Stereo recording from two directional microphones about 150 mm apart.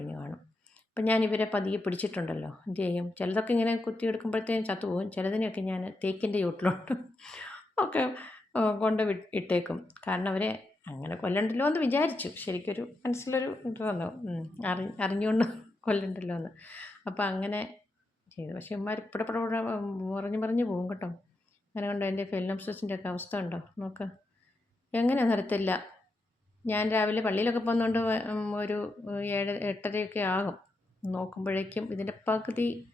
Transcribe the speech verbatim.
കഴിഞ്ഞ് കാണും. അപ്പം ഞാനിവരെ പതിയെ പിടിച്ചിട്ടുണ്ടല്ലോ, എന്ത് ചെയ്യും, ചിലതൊക്കെ ഇങ്ങനെ കുത്തിയെടുക്കുമ്പോഴത്തേനും ചത്തുപോകും, ചിലതിനെയൊക്കെ ഞാൻ തേക്കിൻ്റെ ചുവട്ടിലോട്ട് ഒക്കെ കൊണ്ട് ഇട്ടേക്കും. കാരണം അവരെ അങ്ങനെ കൊല്ലണ്ടല്ലോ എന്ന് വിചാരിച്ചു, ശരിക്കൊരു മനസ്സിലൊരു ഇത് വന്നു, അറി അറിഞ്ഞുകൊണ്ട് കൊല്ലണ്ടല്ലോ എന്ന്. അപ്പോൾ അങ്ങനെ ചെയ്തു. പക്ഷേ ഇവന്മാർ ഇവിടെ ഇവിടെ മറിഞ്ഞ് മറിഞ്ഞ് പോകും കേട്ടോ. അങ്ങനെ കണ്ടോ എൻ്റെ ഫെലിനം സ്വിച്ചിൻ്റെ ഒക്കെ അവസ്ഥ ഉണ്ടോ നോക്ക്, എങ്ങനെ നിരത്തില്ല. ഞാൻ രാവിലെ പള്ളിയിലൊക്കെ പോകുന്നതുകൊണ്ട് ഒരു ഏഴ് എട്ടരയൊക്കെ ആകും നോക്കുമ്പോഴേക്കും ഇതിൻ്റെ പകുതി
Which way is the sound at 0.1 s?
10° left (ahead or behind).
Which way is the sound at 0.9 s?
10° left (ahead or behind).